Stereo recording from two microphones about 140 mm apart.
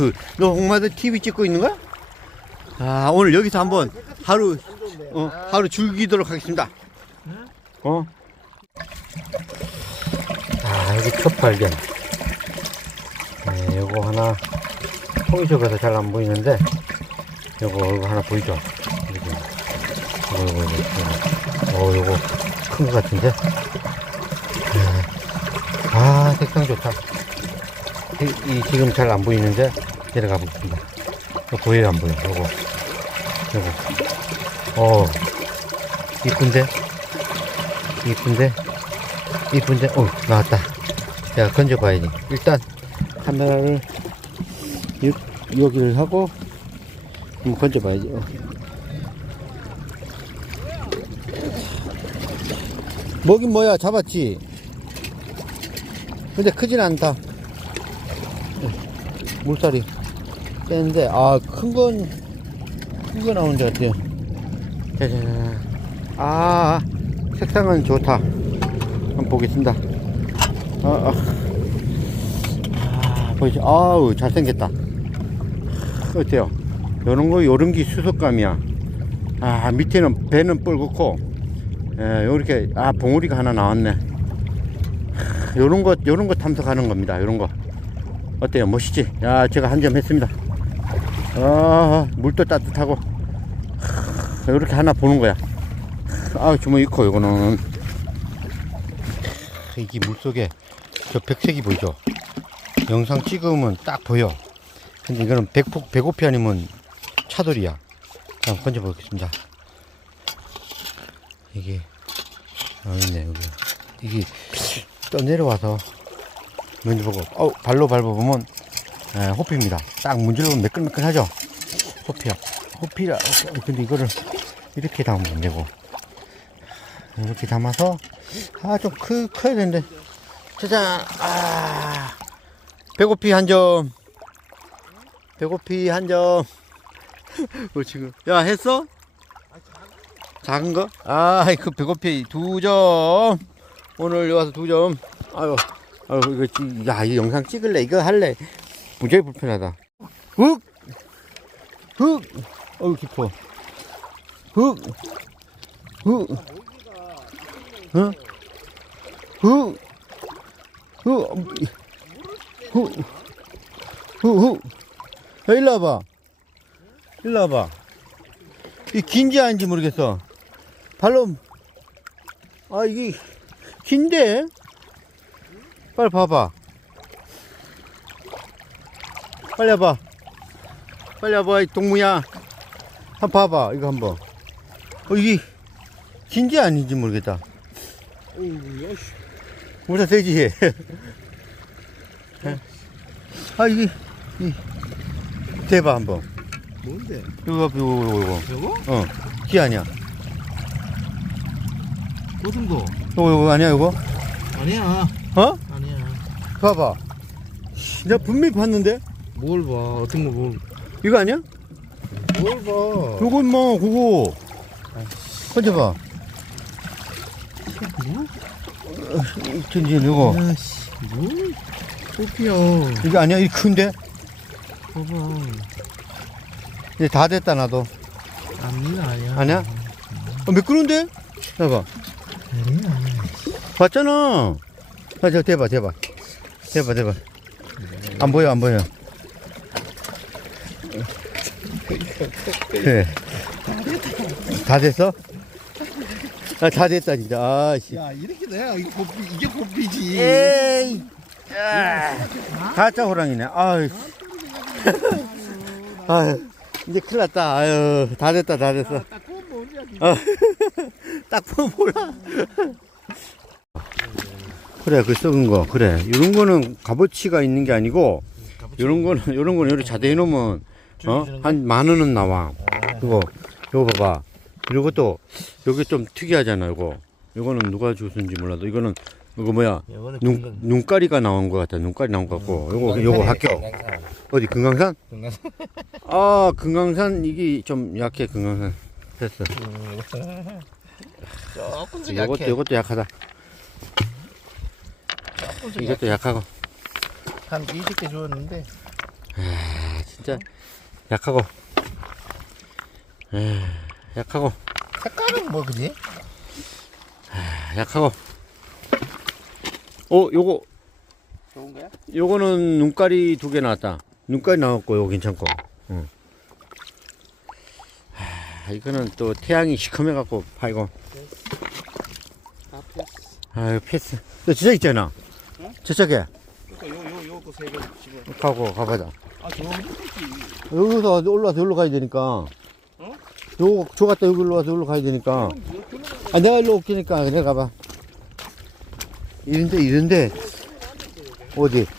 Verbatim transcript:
그, 너 홍마들 티비 찍고 있는 거야? 아, 오늘 여기서 한번 하루, 어, 하루 즐기도록 하겠습니다. 어? 아, 여기 첫 발견. 네, 요거 하나, 통이 좁아서 잘 안 보이는데, 요거, 요거 하나 보이죠? 이렇게. 요거, 요거, 요거. 어, 요거 큰 것 같은데? 네. 아, 색상 좋다. 이, 이 지금 잘 안 보이는데, 내려가 보겠습니다. 이거 보여요, 안 보여요? 요거. 요거. 어, 이쁜데? 이쁜데? 이쁜데? 어, 나왔다. 자, 건져봐야지. 일단, 카메라를, 여, 여기를 하고, 한번 건져봐야지. 어. 뭐긴 뭐야, 잡았지? 근데 크진 않다. 물살이 떼는데, 아, 큰 건, 큰 거 나온 것 같아요. 짜잔. 아, 색상은 좋다. 한번 보겠습니다. 아, 아. 아 보이죠? 아우, 잘생겼다. 어때요? 요런 거, 요런 게 수석감이야. 아, 밑에는 배는 뻘겋고, 예, 요렇게, 아, 봉우리가 하나 나왔네. 요런 거, 요런 거 탐색하는 겁니다. 요런 거. 어때요? 멋있지? 야, 제가 한 점 했습니다. 아, 물도 따뜻하고. 요렇게 하나 보는 거야. 아, 주먹이 커, 요거는. 이게 물속에 저 백색이 보이죠? 영상 찍으면 딱 보여. 근데 이거는 백폭, 백오피 아니면 차돌이야. 한번 건져보겠습니다. 이게, 아, 있네, 여기. 이게 떠내려와서, 먼저 보고, 어, 발로 밟아보면, 에, 호피입니다. 딱 문질러보면 매끌매끌 하죠? 호피야. 호피라, 호피. 근데 이거를 이렇게 담으면 안 되고, 이렇게 담아서, 아, 좀 크, 커야 되는데. 짜잔! 아, 백오피 한 점. 백오피 한 점. 뭐 지금, 야, 했어? 작은 거? 아, 그 백오피 두 점. 오늘 와서 두 점. 아유, 아유, 이거, 야, 이 영상 찍을래? 이거 할래? 무지하게 불편하다. 훅! 훅! 어우, 깊어. 훅! 훅! 어? 훅! 훅! 훅! 훅! 훅! 야, 일로 와봐. 일로 와봐. 이 긴지 아닌지 모르겠어. 발로, 아, 이게 긴데? 빨리 봐봐. 빨리 와봐. 빨리 와봐, 이 동무야. 한번 봐봐, 이거 한번. 어, 이게 긴지 아닌지 모르겠다. 우리가 되지. 아, 이게, 이, 대봐, 한번. 뭔데? 이거, 이거, 이거, 이거. 어, 기 아니야. 고등도. 이거, 이거 아니야, 이거? 아니야. 어? 아니야. 봐봐. 내가 분명히 봤는데? 뭘 봐, 어떤 거 뭘. 이거 아니야? 뭘 봐. 요거 뭐, 그거. 어디 봐. 뭐? 전진, 이거. 아씨, 뭘? 뽑히야. 이거 아니야? 이 큰데? 봐봐. 이제 다 됐다, 나도. 아니야, 아니야. 아니야? 어, 미끄러운데? 봐봐. 아니야. 봤잖아. 아, 저, 대봐, 대봐. 대봐, 대봐. 안 보여, 안 보여. 그래. 다 됐어? 아, 다 됐다, 진짜. 아, 씨. 야, 이렇게 돼야. 이게 뽀삐, 이게 뽀삐지. 에이. 가짜 호랑이네. 아유. 아유. 이제 큰일 났다. 아유. 다 됐다, 다 됐어. 딱 보면 몰라. 딱 보면 몰라. 그래, 그 썩은 거. 그래. 이런 거는 값어치가 있는 게 아니고, 이런 거는, 이런 거는 이렇게 자대해 놓으면, 어? 한 만 원은 나와. 그거, 이거 봐봐. 그리고 또, 여기 좀 특이하잖아, 이거. 이거는 누가 줬는지 몰라도, 이거는, 이거 뭐야. 눈, 눈가리가 나온 것 같아. 눈가리 나온 것 같고. 요거, 요거 합격. 어디, 금강산? 금강산. 아, 금강산, 이게 좀 약해, 금강산. 됐어. 조금 약해. 이것도, 이것도 약하다. 이것도 약하고. 한 이십 개 주었는데. 아, 진짜 약하고. 에, 약하고. 색깔은 뭐 그지? 아, 약하고. 어, 요거. 좋은 거야? 요거는 눈깔이 두 개 나왔다. 눈깔이 나왔고, 요거 괜찮고. 응. 아, 이거는 또 태양이 시커매갖고 파이고. 아, 패스. 아유, 패스. 너 진짜 있잖아. 응? 저쪽에. 그러니까 요, 요, 요거 세 개 지금. 가고, 가보자. 아, 저거 여기서 올라와서 여기로 가야 되니까. 어? 요거, 저 갔다 여기로 와서 여기로 가야 되니까. 아, 내가 일로 올게니까. 내가 가봐. 이런데, 이런데. 어디?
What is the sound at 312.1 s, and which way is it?
Speech, 5° left (ahead or behind).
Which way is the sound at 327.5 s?
60° right (ahead or behind).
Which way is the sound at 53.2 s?
45° right (ahead or behind).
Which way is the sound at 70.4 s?
30° left (ahead or behind).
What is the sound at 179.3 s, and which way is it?
Boat, 15° left (ahead or behind).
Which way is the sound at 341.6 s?
25° right (ahead or behind).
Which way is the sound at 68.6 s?
15° left (ahead or behind).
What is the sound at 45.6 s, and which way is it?
Speech, 40° right (ahead or behind).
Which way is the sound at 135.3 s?
Centre (ahead or behind).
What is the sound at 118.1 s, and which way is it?
Speech, 15° left (ahead or behind).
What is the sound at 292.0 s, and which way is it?
Speech, 5° right (ahead or behind).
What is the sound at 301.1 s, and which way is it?
Speech, 10° left (ahead or behind).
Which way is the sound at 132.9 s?
5° right (ahead or behind).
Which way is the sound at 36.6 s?
Centre (ahead or behind).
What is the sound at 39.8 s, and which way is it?
Speech, centre (ahead or behind).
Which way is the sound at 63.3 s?
45° right (ahead or behind).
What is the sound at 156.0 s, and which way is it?
Speech, 35° right (ahead or behind).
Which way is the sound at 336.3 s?
40° right (ahead or behind).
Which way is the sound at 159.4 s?
30° right (ahead or behind).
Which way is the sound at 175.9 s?
10° right (ahead or behind).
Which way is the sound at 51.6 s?
40° right (ahead or behind).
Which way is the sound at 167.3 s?
20° left (ahead or behind).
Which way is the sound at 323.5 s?
15° left (ahead or behind).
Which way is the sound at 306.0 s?
5° left (ahead or behind).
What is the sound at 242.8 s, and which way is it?
Speech, 15° left (ahead or behind).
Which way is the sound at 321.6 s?
90° left.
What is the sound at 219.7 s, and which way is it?
Speech, 5° right (ahead or behind).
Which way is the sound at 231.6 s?
10° right (ahead or behind).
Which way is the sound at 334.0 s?
30° right (ahead or behind).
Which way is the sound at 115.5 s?
Centre (ahead or behind).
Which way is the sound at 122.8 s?
15° left (ahead or behind).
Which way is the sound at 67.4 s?
10° right (ahead or behind).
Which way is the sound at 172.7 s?
15° right (ahead or behind).